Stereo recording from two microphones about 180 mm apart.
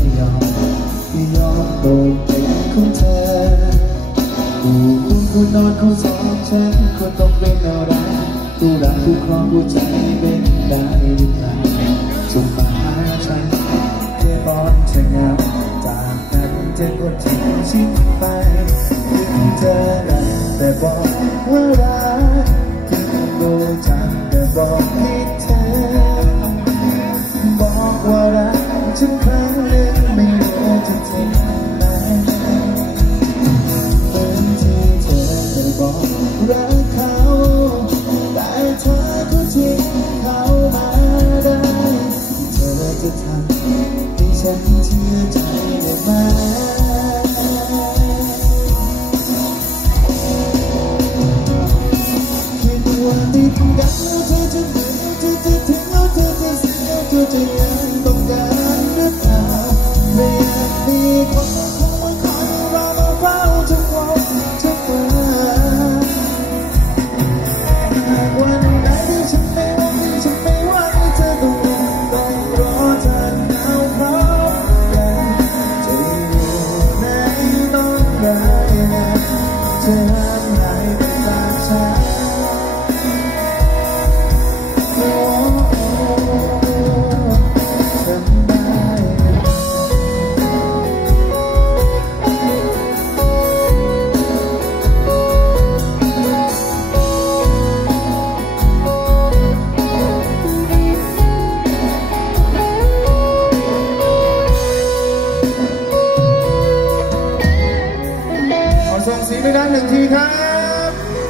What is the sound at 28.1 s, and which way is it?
Music, 45° left (ahead or behind).